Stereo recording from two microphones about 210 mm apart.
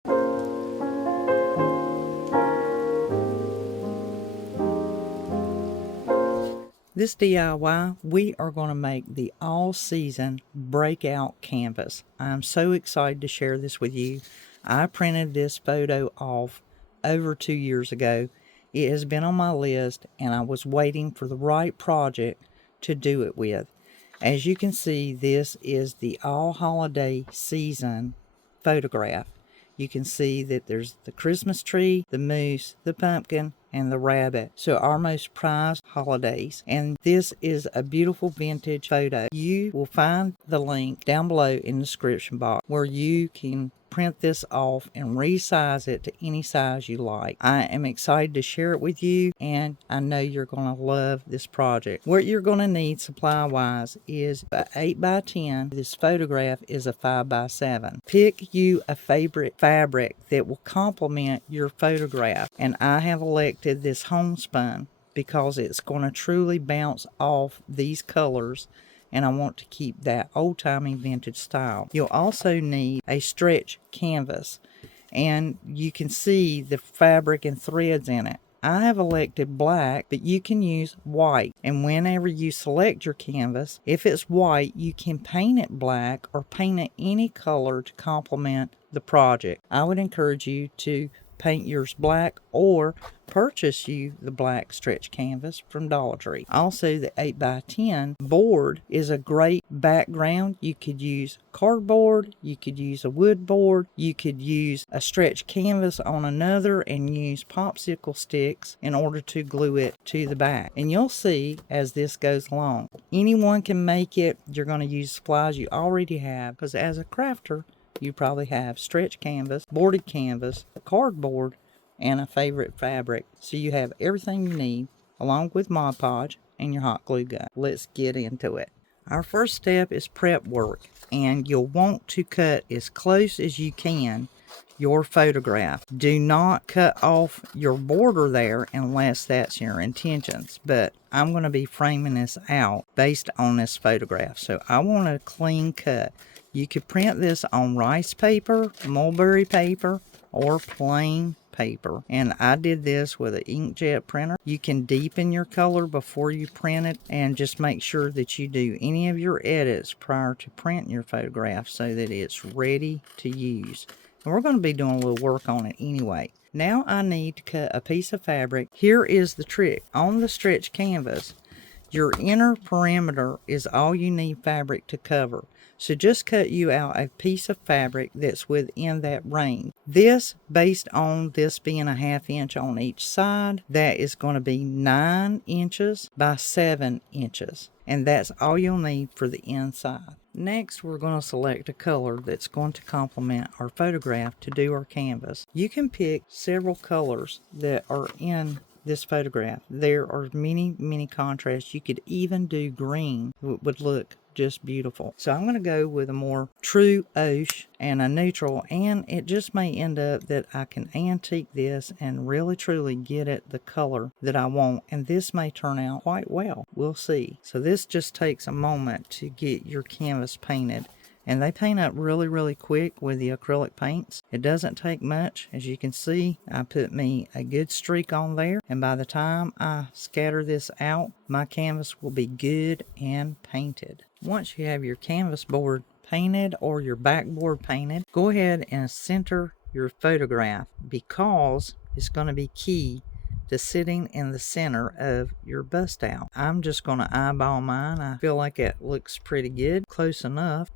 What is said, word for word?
This D I Y, we are going to make the all-season breakout canvas. I'm so excited to share this with you. I printed this photo off over two years ago. It has been on my list, and I was waiting for the right project to do it with. As you can see, this is the all-holiday season photograph. You can see that there's the Christmas tree, the moose, the pumpkin, and the rabbit. So our most prized holidays. And this is a beautiful vintage photo. You will find the link down below in the description box where you can print this off and resize it to any size you like. I am excited to share it with you, and I know you're going to love this project. What you're going to need supply wise is an eight by ten. This photograph is a five by seven. Pick you a favorite fabric that will complement your photograph, and I have elected this homespun because it's going to truly bounce off these colors, and I want to keep that old-timey vintage style. You'll also need a stretch canvas, and you can see the fabric and threads in it. I have elected black, but you can use white. And whenever you select your canvas, if it's white, you can paint it black or paint it any color to complement the project. I would encourage you to paint yours black or purchase you the black stretch canvas from Dollar Tree. Also, the eight by ten board is a great background. You could use cardboard, you could use a wood board, you could use a stretch canvas on another and use popsicle sticks in order to glue it to the back. And you'll see as this goes along. Anyone can make it. You're going to use supplies you already have, because as a crafter, you probably have stretch canvas, boarded canvas, cardboard, and a favorite fabric. So you have everything you need along with Mod Podge and your hot glue gun. Let's get into it. Our first step is prep work, and you'll want to cut as close as you can your photograph. Do not cut off your border there unless that's your intentions, but I'm going to be framing this out based on this photograph, so I want a clean cut. You could print this on rice paper, mulberry paper, or plain paper. And I did this with an inkjet printer. You can deepen your color before you print it, and just make sure that you do any of your edits prior to printing your photograph so that it's ready to use. And we're going to be doing a little work on it anyway. Now I need to cut a piece of fabric. Here is the trick. On the stretch canvas, your inner perimeter is all you need fabric to cover. So just cut you out a piece of fabric that's within that range. This, based on this being a half inch on each side, that is going to be nine inches by seven inches. And that's all you'll need for the inside. Next, we're going to select a color that's going to complement our photograph to do our canvas. You can pick several colors that are in this photograph. There are many, many contrasts. You could even do green. It would look just beautiful. So I'm going to go with a more true oche and a neutral, and it just may end up that I can antique this and really truly get it the color that I want, and this may turn out quite well. We'll see. So this just takes a moment to get your canvas painted, and they paint up really really quick with the acrylic paints. It doesn't take much. As you can see, I put me a good streak on there, and by the time I scatter this out, my canvas will be good and painted. Once you have your canvas board painted or your backboard painted, go ahead and center your photograph, because it's going to be key to sitting in the center of your bust out. I'm just going to eyeball mine. I feel like it looks pretty good, close enough,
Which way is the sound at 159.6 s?
40° left (ahead or behind).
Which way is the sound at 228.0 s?
40° left (ahead or behind).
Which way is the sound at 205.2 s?
40° left (ahead or behind).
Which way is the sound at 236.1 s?
30° left (ahead or behind).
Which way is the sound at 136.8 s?
40° left (ahead or behind).